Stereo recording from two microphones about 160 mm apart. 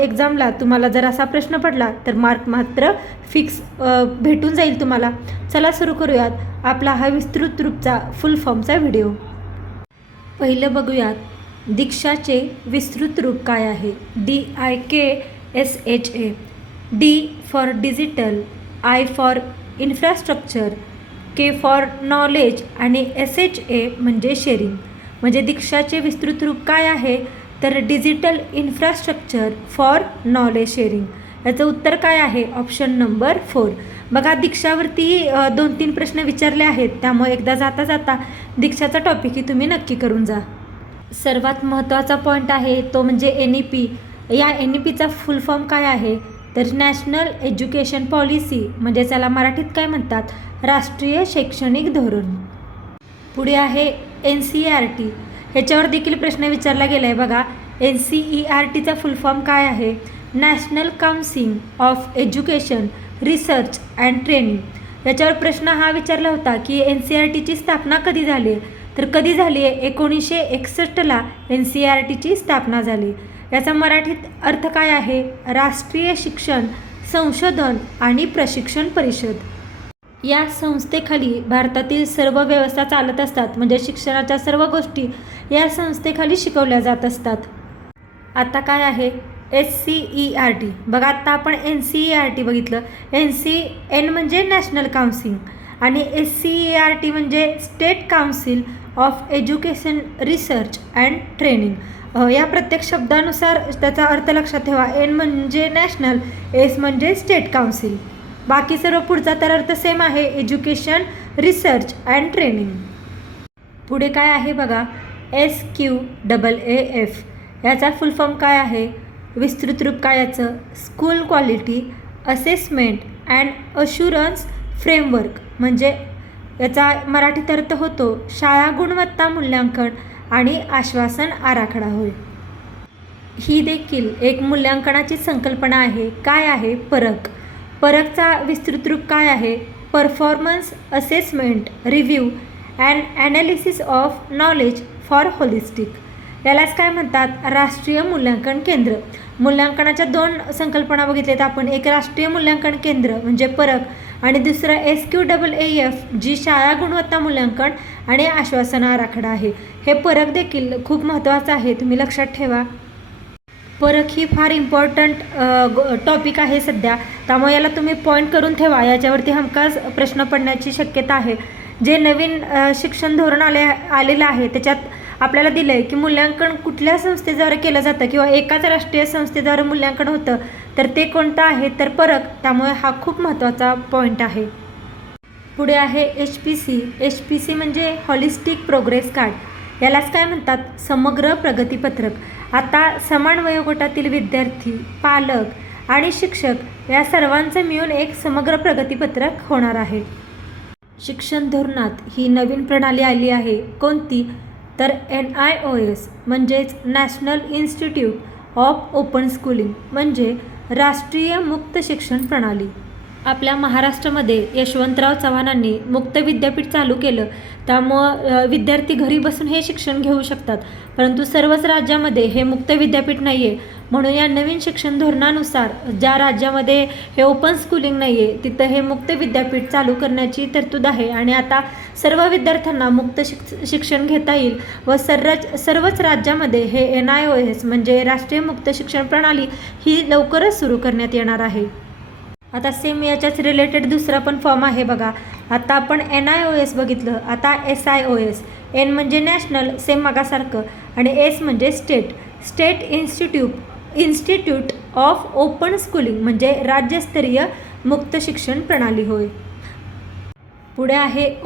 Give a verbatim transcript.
एक्झामला तुम्हाला जर असा प्रश्न पडला तर मार्क मात्र फिक्स भेटून जाईल तुम्हाला. चला सुरू करूयात आपला हा विस्तृत रूपचा फुल फॉर्मचा व्हिडिओ. पहिलं बघूयात, दीक्षाचे विस्तृत रूप काय आहे. D I K S H A. D for digital, I for infrastructure, K for knowledge आणि एस एच ए म्हणजे शेअरिंग. म्हणजे दीक्षाचे विस्तृत रूप काय आहे तर digital infrastructure for knowledge sharing. याचं उत्तर काय आहे, ऑप्शन नंबर फोर. बघा, दीक्षावरती दोन तीन प्रश्न विचारले आहेत, त्यामुळे एकदा जाता जाता दीक्षाचा टॉपिकही तुम्ही नक्की करून जा. सर्वात महत्त्वाचा पॉईंट आहे तो म्हणजे एन ई पी. या एन ई पीचा फुल फॉर्म काय आहे तर नॅशनल एज्युकेशन पॉलिसी, म्हणजे त्याला मराठीत काय म्हणतात, राष्ट्रीय शैक्षणिक धोरण. पुढे आहे N C E R T. ह्याच्यावर देखील प्रश्न विचारला गेला आहे. बघा, एन सी ई आर टीचा फुल फॉर्म काय आहे, national council of education research and training. याच्यावर प्रश्न हा विचारला होता की एन सी आर टीची स्थापना कधी झाली, तर कधी झाली आहे, एकोणीसशे एकसष्टला एन सी आर टीची स्थापना झाली. याचा मराठीत अर्थ काय आहे, राष्ट्रीय शिक्षण संशोधन आणि प्रशिक्षण परिषद. या संस्थेखाली भारतातील सर्व व्यवस्था चालत असतात, म्हणजे शिक्षणाच्या सर्व गोष्टी या संस्थेखाली शिकवल्या जात असतात. आता काय आहे S C E R T. बघा, आता आपण N C E R T बघितलं. एन सी एन म्हणजे नॅशनल काउन्सिल आणि S C E R T म्हणजे state council of education research and training. या प्रत्येक शब्दानुसार त्याचा अर्थ लक्षात ठेवा. एन म्हणजे नॅशनल, एस म्हणजे स्टेट काउन्सिल. बाकी सर्व पुढचा तर अर्थ सेम आहे, एज्युकेशन रिसर्च अँड ट्रेनिंग. पुढे काय आहे बघा, S Q double A F. याचा फुल फॉर्म काय आहे, विस्तृत रूप काय याचं, school quality assessment and assurance framework. म्हणजे याचा मराठीत अर्थ होतो शाळा गुणवत्ता मूल्यांकन आणि आश्वासन आराखडा होय. ही देखील एक मूल्यांकनाची संकल्पना आहे. काय आहे, परक. परकचा विस्तृत रूप काय आहे, performance assessment review and analysis of knowledge for holistic. यालाच काय म्हणतात, राष्ट्रीय मूल्यांकन केंद्र. मूल्यांकनाच्या दोन संकल्पना बघितल्यात आपण, एक राष्ट्रीय मूल्यांकन केंद्र म्हणजे परक आणि दुसरं S Q double A F G शाळा गुणवत्ता मूल्यांकन आणि आश्वासन आराखडा आहे. हे परक देखील खूप महत्त्वाचं आहे, तुम्ही लक्षात ठेवा. परक ही फार इम्पॉर्टंट टॉपिक आहे सध्या, त्यामुळे याला तुम्ही पॉईंट करून ठेवा. याच्यावरती हमखास प्रश्न पडण्याची शक्यता आहे. जे नवीन शिक्षण धोरण आले आलेलं आहे त्याच्यात आपल्याला दिलं आहे की मूल्यांकन कुठल्या संस्थेद्वारे केलं जातं किंवा एकाच राष्ट्रीय संस्थेद्वारे मूल्यांकन होतं, तर ते कोणतं आहे तर परक. त्यामुळे हा खूप महत्त्वाचा पॉईंट आहे. पुढे आहे H P C. H P C म्हणजे हॉलिस्टिक प्रोग्रेस कार्ड. यालाच काय म्हणतात, समग्र प्रगतीपत्रक. आता समान वयोगटातील विद्यार्थी, पालक आणि शिक्षक या सर्वांचं मिळून एक समग्र प्रगतीपत्रक होणार आहे. शिक्षण धोरणात ही नवीन प्रणाली आली आहे. कोणती तर एन आय ओ एस म्हणजेच national institute of open schooling, म्हणजे राष्ट्रीय मुक्त शिक्षण प्रणाली. आपल्या महाराष्ट्रामध्ये यशवंतराव चव्हाणांनी मुक्त विद्यापीठ चालू केलं, त्यामुळं विद्यार्थी घरी बसून हे शिक्षण घेऊ शकतात. परंतु सर्वच राज्यामध्ये हे मुक्त विद्यापीठ नाही आहे, म्हणून या नवीन शिक्षण धोरणानुसार ज्या राज्यामध्ये हे ओपन स्कूलिंग नाही आहे तिथं हे मुक्त विद्यापीठ चालू करण्याची तरतूद आहे. आणि आता सर्व विद्यार्थ्यांना मुक्त शिक शिक्षण घेता येईल व सर्वच सर्वच राज्यामध्ये हे एन आय ओ एस म्हणजे राष्ट्रीय मुक्त शिक्षण प्रणाली ही लवकरच सुरू करण्यात येणार आहे. आता सेम याच्याच रिलेटेड दुसरा पण फॉर्म आहे बघा. आता आपण एन आय ओ एस बघितलं, आता S I O S. N म्हणजे नॅशनल, सेम मागासारखं, आणि एस म्हणजे state. State institute institute of open schooling म्हणजे राज्यस्तरीय मुक्त शिक्षण प्रणाली होय. पुढे आहे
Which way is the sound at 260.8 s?
20° right (ahead or behind).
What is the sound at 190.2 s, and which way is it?
A woman's voice, 20° right (ahead or behind).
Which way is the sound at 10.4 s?
20° right (ahead or behind).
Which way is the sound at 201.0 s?
20° right (ahead or behind).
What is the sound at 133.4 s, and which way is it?
A woman's voice, 15° right (ahead or behind).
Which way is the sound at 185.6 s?
20° right (ahead or behind).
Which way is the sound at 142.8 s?
20° right (ahead or behind).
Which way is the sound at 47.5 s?
20° right (ahead or behind).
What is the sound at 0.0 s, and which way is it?
A woman's voice, 20° right (ahead or behind).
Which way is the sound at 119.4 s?
15° right (ahead or behind).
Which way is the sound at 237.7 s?
20° right (ahead or behind).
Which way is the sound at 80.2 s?
25° right (ahead or behind).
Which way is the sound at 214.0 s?
35° right (ahead or behind).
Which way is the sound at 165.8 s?
30° right (ahead or behind).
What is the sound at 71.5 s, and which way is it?
A woman's voice, 10° right (ahead or behind).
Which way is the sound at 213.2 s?
35° right (ahead or behind).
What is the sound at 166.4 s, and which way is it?
A woman's voice, 25° right (ahead or behind).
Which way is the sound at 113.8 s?
20° right (ahead or behind).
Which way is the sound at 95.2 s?
20° right (ahead or behind).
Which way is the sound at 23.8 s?
10° right (ahead or behind).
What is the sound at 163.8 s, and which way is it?
A woman's voice, 25° right (ahead or behind).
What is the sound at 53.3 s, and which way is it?
A woman's voice, 20° right (ahead or behind).